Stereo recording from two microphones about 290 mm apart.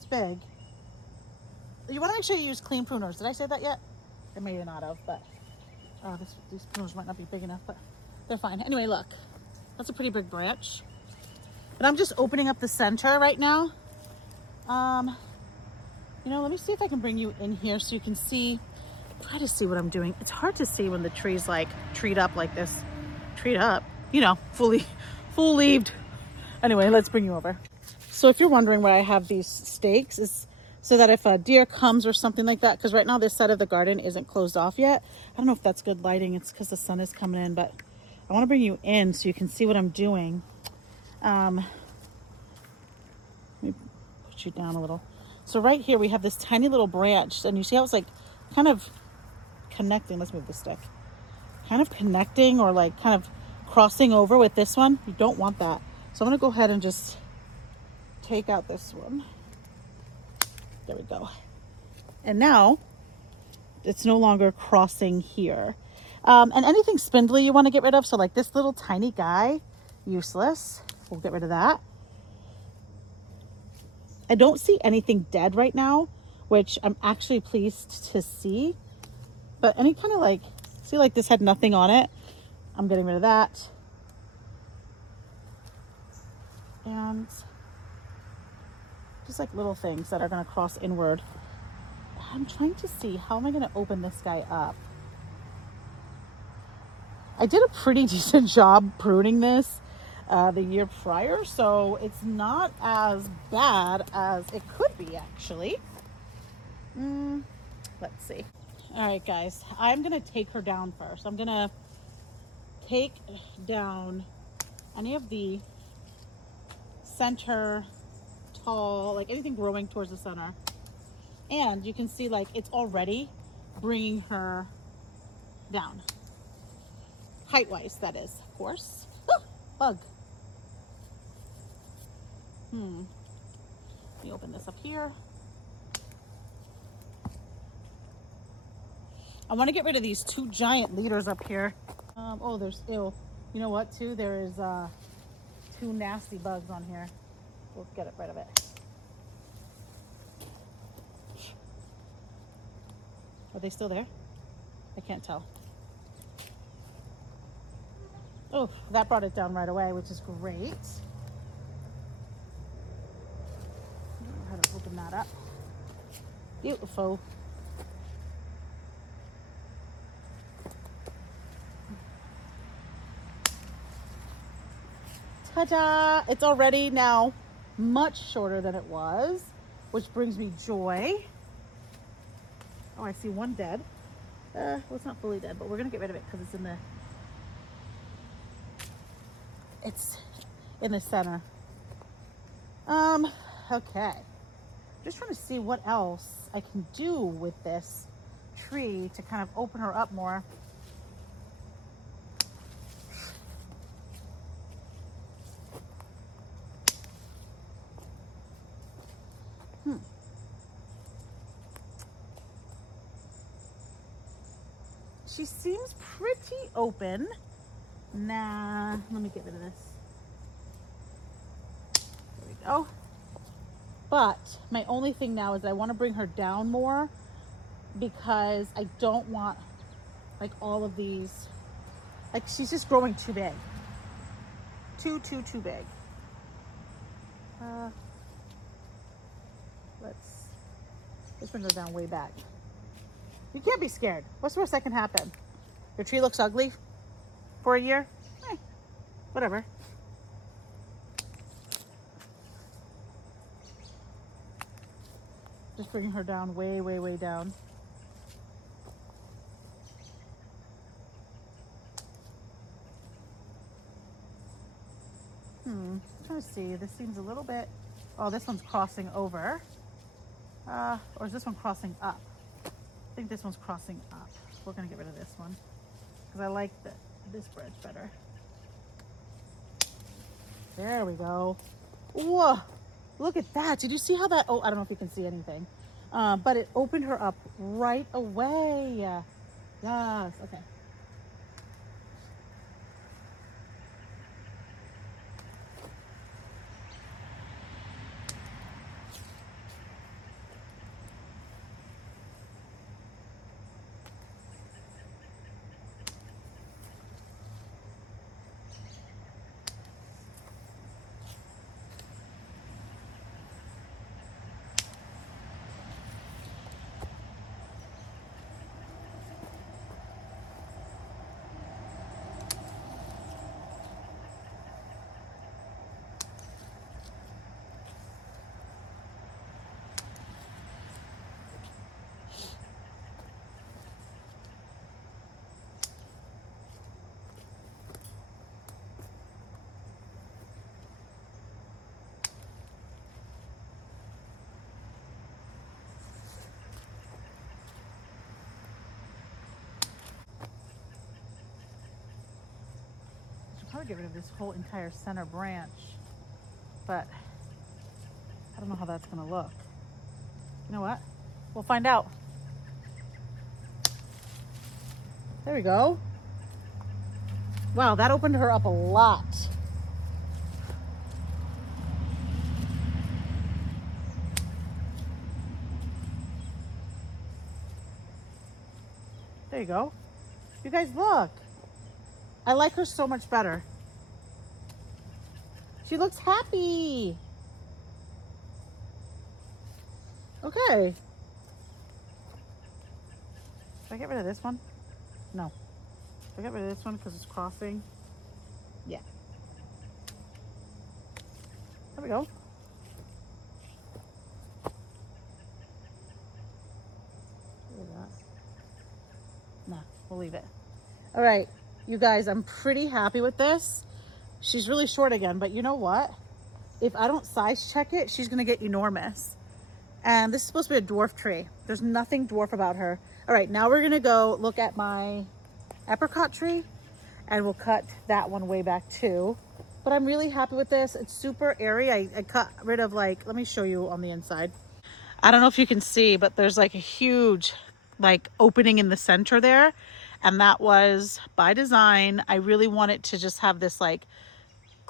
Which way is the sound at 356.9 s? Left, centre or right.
Centre.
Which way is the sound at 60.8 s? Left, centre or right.
Right.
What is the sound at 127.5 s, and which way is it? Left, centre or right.
A woman's voice, centre.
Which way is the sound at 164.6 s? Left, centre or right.
Centre.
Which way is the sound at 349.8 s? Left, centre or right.
Centre.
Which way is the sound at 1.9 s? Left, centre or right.
Centre.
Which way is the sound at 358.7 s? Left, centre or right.
Centre.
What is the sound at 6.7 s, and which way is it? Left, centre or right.
Speech, centre.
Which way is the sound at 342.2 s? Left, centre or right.
Centre.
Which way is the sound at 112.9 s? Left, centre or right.
Centre.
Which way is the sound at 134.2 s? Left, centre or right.
Centre.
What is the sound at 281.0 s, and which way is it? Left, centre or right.
Speech, centre.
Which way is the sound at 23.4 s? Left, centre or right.
Centre.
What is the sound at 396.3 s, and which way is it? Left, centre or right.
Speech, centre.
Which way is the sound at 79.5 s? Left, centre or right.
Centre.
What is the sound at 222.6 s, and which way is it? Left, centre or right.
Speech, centre.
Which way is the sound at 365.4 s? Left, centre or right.
Centre.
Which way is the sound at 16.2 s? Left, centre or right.
Centre.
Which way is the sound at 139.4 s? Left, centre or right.
Centre.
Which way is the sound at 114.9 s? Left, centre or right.
Centre.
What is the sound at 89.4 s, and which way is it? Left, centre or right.
Speech, centre.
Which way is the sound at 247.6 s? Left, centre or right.
Centre.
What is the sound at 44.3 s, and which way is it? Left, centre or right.
A woman's voice, right.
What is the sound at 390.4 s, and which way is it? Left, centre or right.
Speech, centre.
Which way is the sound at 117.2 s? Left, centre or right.
Centre.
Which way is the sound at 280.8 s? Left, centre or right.
Centre.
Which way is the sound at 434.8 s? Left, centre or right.
Centre.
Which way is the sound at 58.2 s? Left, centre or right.
Right.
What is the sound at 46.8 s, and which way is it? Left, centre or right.
Speech, right.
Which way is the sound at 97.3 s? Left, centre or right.
Centre.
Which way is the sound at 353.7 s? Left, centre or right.
Centre.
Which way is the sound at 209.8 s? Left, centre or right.
Centre.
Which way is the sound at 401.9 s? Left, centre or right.
Centre.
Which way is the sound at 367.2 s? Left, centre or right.
Centre.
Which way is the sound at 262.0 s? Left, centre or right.
Centre.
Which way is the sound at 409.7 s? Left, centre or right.
Centre.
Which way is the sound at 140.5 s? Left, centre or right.
Centre.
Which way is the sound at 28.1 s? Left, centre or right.
Centre.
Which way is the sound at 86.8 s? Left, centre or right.
Centre.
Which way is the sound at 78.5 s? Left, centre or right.
Centre.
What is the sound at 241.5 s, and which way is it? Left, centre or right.
Speech, centre.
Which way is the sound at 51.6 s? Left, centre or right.
Right.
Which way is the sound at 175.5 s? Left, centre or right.
Centre.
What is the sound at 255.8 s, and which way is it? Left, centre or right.
Speech, centre.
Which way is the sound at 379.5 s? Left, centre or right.
Centre.